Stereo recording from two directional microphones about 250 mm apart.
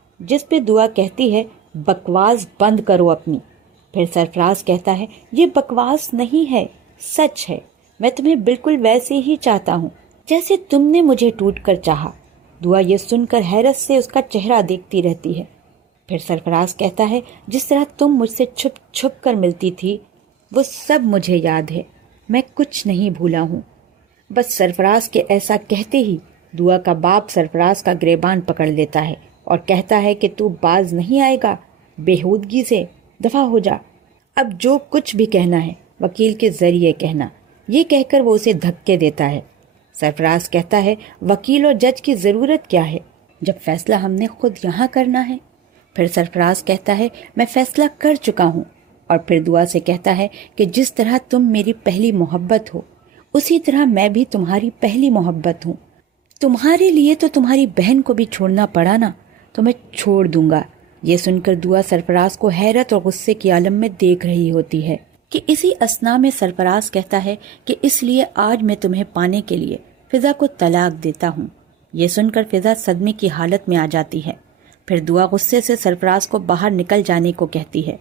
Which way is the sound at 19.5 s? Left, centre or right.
Right.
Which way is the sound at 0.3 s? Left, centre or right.
Right.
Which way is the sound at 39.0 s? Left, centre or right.
Right.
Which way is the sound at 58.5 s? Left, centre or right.
Right.